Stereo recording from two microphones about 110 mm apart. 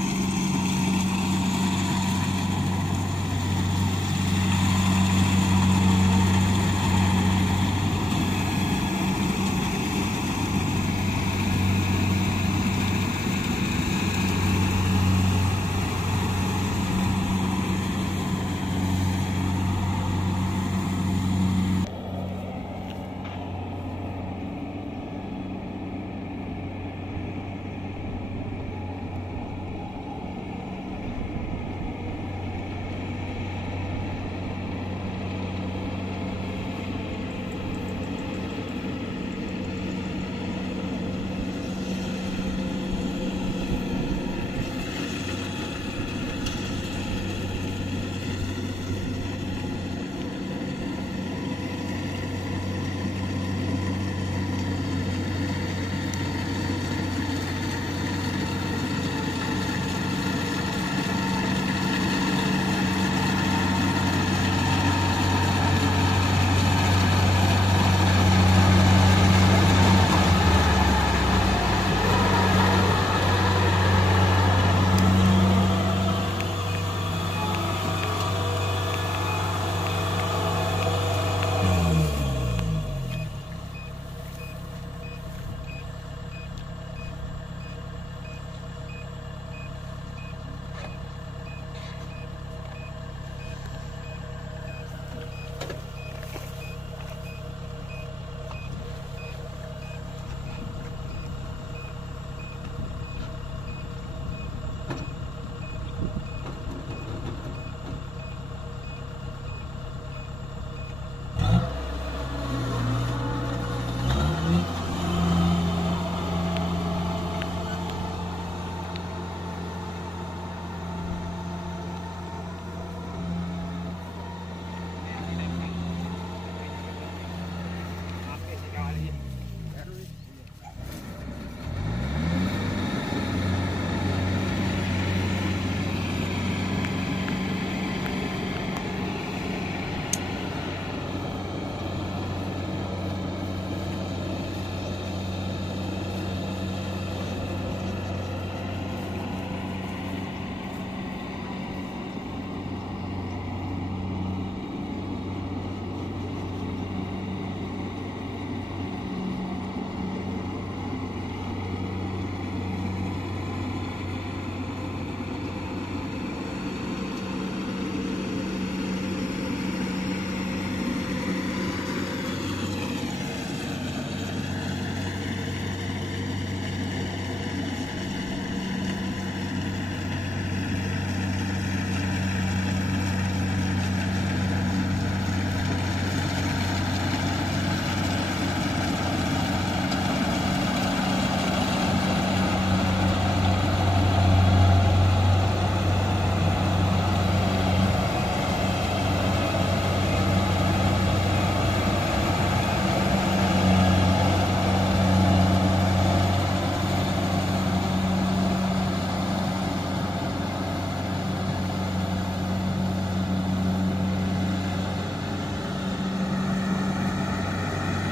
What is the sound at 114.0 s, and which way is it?
Vehicle, 50° right (ahead or behind).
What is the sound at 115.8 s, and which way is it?
Vehicle, 50° right (ahead or behind).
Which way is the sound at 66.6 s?
5° right (ahead or behind).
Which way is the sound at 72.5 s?
10° right (ahead or behind).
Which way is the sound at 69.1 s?
Centre (ahead or behind).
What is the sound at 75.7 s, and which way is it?
Vehicle, 60° right (ahead or behind).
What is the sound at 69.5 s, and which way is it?
Vehicle, 10° right (ahead or behind).